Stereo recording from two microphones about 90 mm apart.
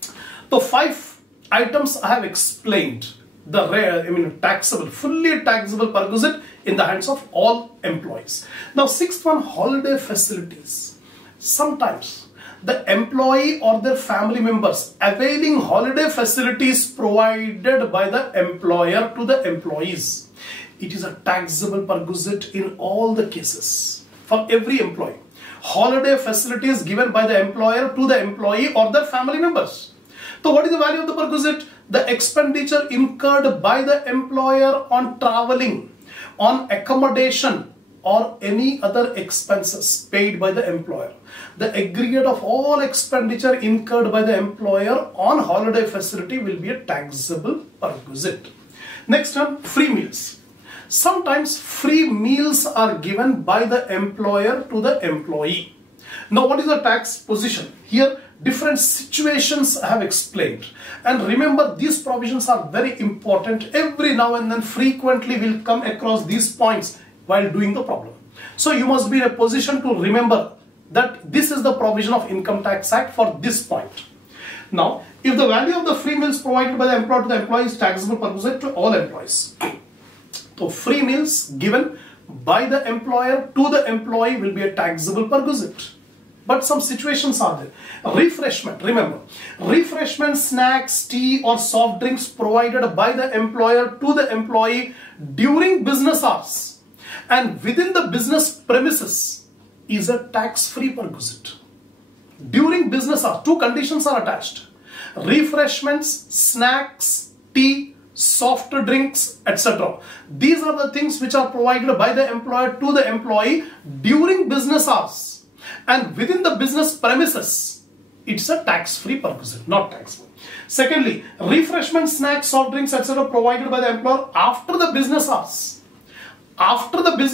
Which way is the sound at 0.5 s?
20° left (ahead or behind).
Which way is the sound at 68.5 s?
15° left (ahead or behind).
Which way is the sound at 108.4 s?
10° left (ahead or behind).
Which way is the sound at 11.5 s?
15° left (ahead or behind).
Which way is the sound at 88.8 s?
20° left (ahead or behind).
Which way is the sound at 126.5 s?
15° left (ahead or behind).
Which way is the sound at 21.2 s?
15° left (ahead or behind).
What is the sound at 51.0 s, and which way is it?
Speech, 15° left (ahead or behind).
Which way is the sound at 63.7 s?
15° left (ahead or behind).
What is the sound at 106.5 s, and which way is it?
A man's voice, 10° left (ahead or behind).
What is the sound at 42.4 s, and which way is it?
Speech, 15° left (ahead or behind).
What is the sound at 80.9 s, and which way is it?
Speech, 10° left (ahead or behind).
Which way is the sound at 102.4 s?
15° left (ahead or behind).